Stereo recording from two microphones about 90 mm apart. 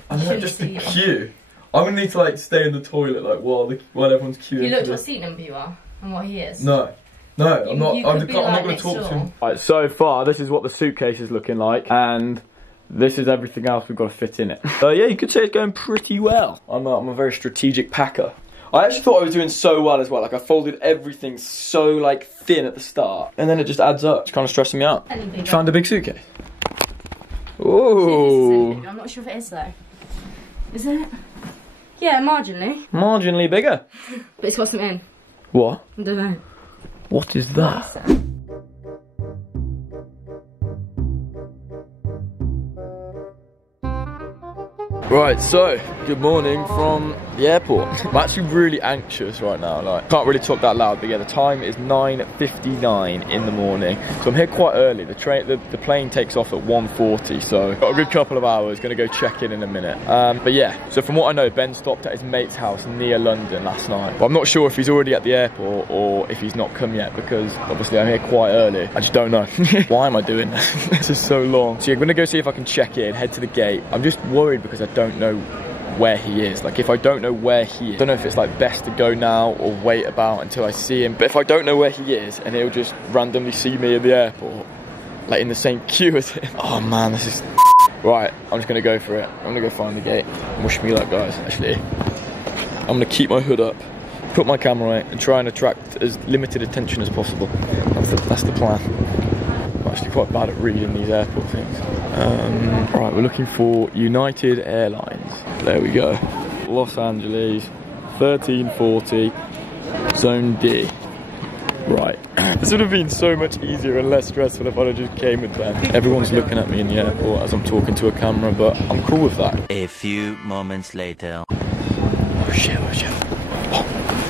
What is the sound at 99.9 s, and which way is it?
Speech, 20° left (ahead or behind).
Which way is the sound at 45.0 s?
20° left (ahead or behind).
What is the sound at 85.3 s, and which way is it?
Speech, 15° left (ahead or behind).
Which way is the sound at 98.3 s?
15° left (ahead or behind).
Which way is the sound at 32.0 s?
20° right (ahead or behind).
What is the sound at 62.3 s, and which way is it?
Speech, 25° left (ahead or behind).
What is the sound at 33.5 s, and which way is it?
Speech, centre (ahead or behind).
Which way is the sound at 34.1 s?
15° right (ahead or behind).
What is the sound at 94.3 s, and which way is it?
Speech, 20° left (ahead or behind).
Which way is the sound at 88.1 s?
25° left (ahead or behind).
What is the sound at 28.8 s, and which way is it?
A woman's voice, 10° right (ahead or behind).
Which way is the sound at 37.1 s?
20° left (ahead or behind).